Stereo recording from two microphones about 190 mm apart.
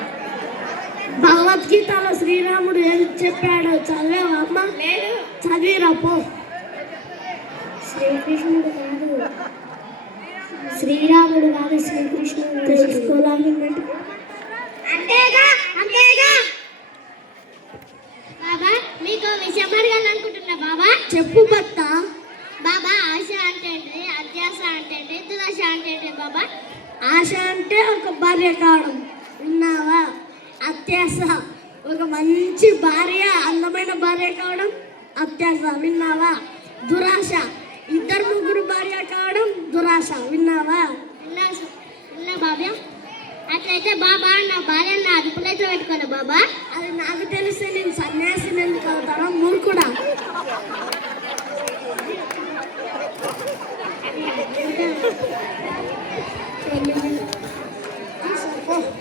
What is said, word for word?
భగవద్గీతలో శ్రీరాముడు ఏం చెప్పాడో చదివావా అమ్మ? లేదు. చదివిరా పో. శ్రీకృష్ణుడు కాదు, శ్రీరాముడు కాదు, శ్రీకృష్ణుడు తెలుసుకోవాలి. అంతేగా అంతేగా బాబా. మీకు విషయం అడగాలనుకుంటున్నా బాబా. చెప్పు భక్త. బాబా ఆశ అంటే ఏంటి, అత్యాశ అంటే ఏంటి, దురాశ అంటే ఏంటి బాబా? ఆశ అంటే ఒక భార్య కావడం, విన్నావా? అత్యాశ ఒక మంచి భార్య, అందమైన భార్య కావడం అత్యాశ, విన్నావా? దురాశ ఇద్దరు ముగ్గురు భార్య కావడం దురాశ, విన్నావా? విన్నా విన్నా బాబా. అట్లయితే బాబా నా భార్య నా అదుపులైతే పెట్టుకోలే బాబా. అది నాకు తెలిస్తే నేను సన్యాసిని ఎందుకు అవుతాను మూర్ఖుడా?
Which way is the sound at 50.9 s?
55° right (ahead or behind).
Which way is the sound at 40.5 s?
55° right (ahead or behind).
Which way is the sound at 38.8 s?
55° right (ahead or behind).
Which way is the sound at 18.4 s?
50° right (ahead or behind).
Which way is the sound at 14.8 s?
50° right (ahead or behind).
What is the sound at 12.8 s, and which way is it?
A woman's voice, 50° right (ahead or behind).